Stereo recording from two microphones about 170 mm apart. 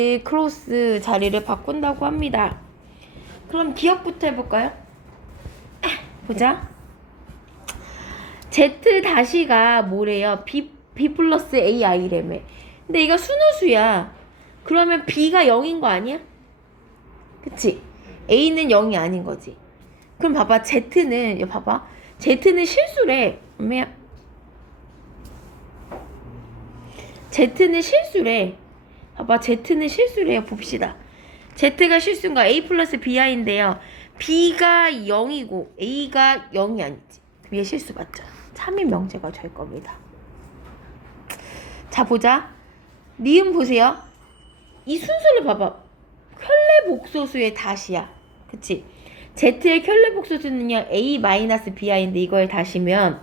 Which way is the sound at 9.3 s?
45° right (ahead or behind).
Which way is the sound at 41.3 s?
50° right (ahead or behind).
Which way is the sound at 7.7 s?
40° right (ahead or behind).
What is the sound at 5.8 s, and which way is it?
Speech, 50° right (ahead or behind).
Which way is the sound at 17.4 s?
35° right (ahead or behind).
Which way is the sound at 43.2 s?
50° right (ahead or behind).